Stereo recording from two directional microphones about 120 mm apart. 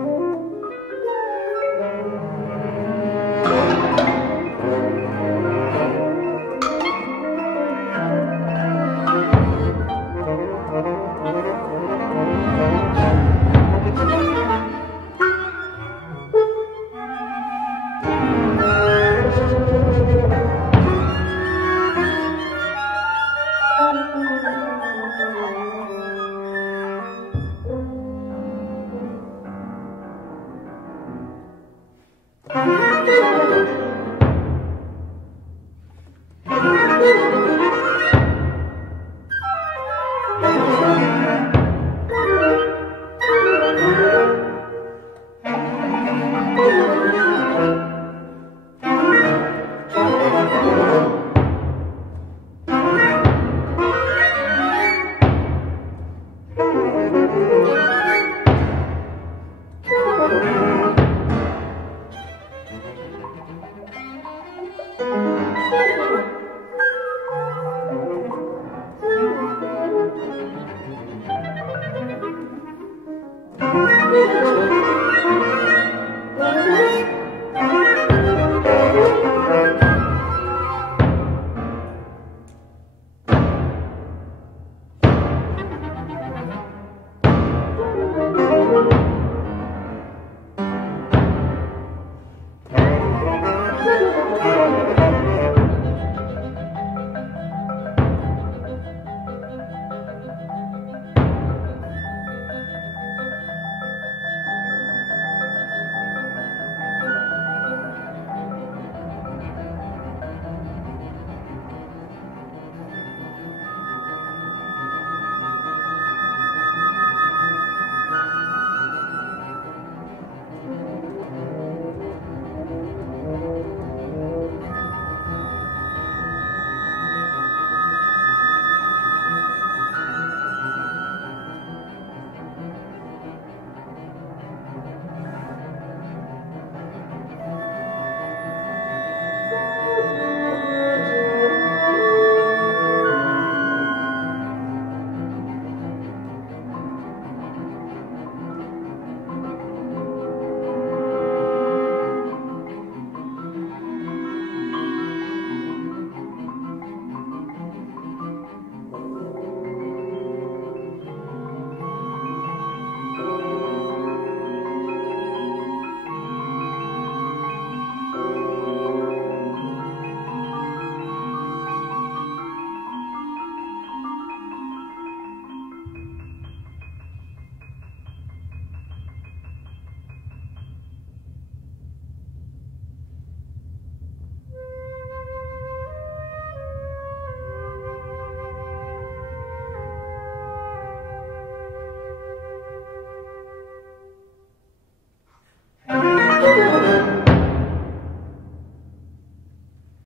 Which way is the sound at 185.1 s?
30° right (ahead or behind).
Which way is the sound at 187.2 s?
30° right (ahead or behind).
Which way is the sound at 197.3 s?
5° left (ahead or behind).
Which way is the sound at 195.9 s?
20° left (ahead or behind).